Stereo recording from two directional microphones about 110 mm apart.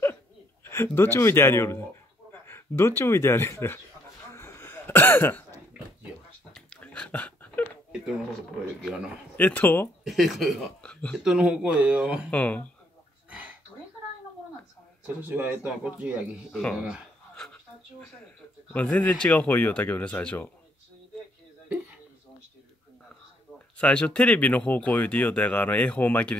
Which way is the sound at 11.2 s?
5° right (ahead or behind).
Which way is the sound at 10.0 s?
Centre (ahead or behind).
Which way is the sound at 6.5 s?
5° left (ahead or behind).